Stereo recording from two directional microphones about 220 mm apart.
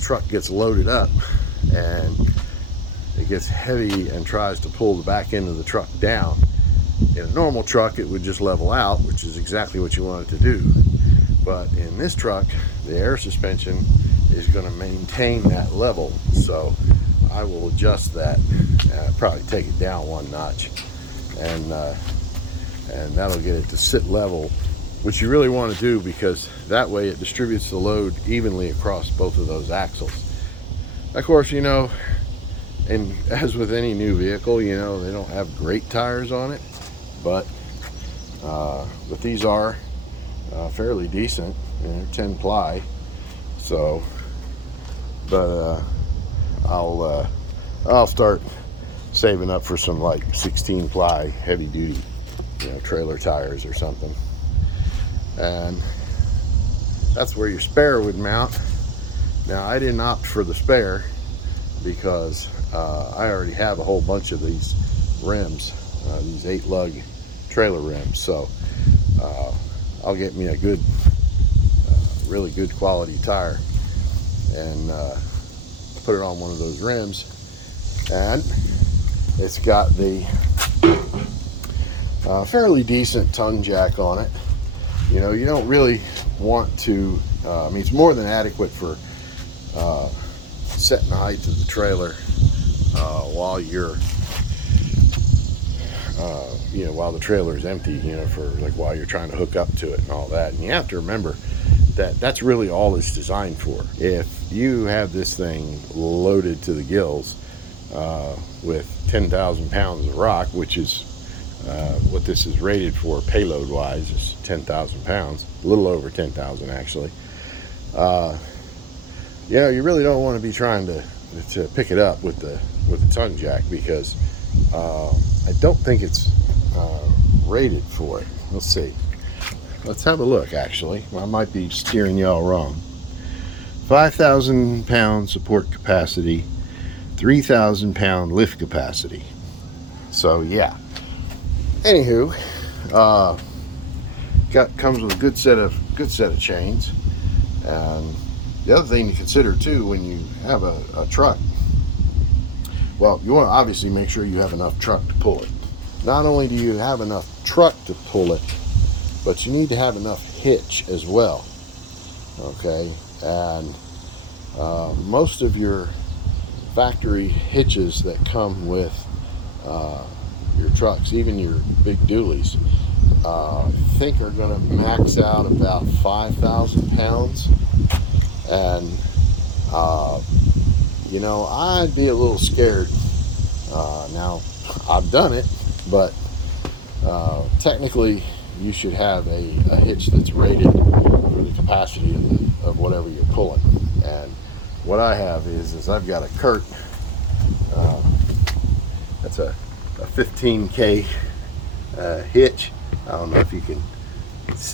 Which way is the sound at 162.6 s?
20° left (ahead or behind).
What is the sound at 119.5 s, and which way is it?
Speech, 15° right (ahead or behind).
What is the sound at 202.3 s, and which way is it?
Speech, 10° left (ahead or behind).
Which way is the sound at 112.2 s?
5° right (ahead or behind).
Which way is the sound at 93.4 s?
Centre (ahead or behind).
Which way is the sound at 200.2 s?
10° left (ahead or behind).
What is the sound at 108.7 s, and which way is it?
Speech, 10° right (ahead or behind).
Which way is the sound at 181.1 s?
20° left (ahead or behind).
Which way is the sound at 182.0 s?
20° left (ahead or behind).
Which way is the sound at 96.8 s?
10° right (ahead or behind).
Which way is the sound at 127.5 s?
20° right (ahead or behind).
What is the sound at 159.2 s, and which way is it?
Speech, 20° left (ahead or behind).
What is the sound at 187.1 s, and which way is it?
Speech, 25° left (ahead or behind).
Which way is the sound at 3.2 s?
15° left (ahead or behind).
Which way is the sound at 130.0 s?
15° left (ahead or behind).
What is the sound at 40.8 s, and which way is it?
Speech, 10° left (ahead or behind).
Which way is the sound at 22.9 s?
15° left (ahead or behind).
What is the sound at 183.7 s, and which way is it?
Speech, 20° left (ahead or behind).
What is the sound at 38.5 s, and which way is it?
Speech, 10° left (ahead or behind).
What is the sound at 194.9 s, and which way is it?
Speech, 15° left (ahead or behind).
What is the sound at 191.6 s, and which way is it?
Speech, 25° left (ahead or behind).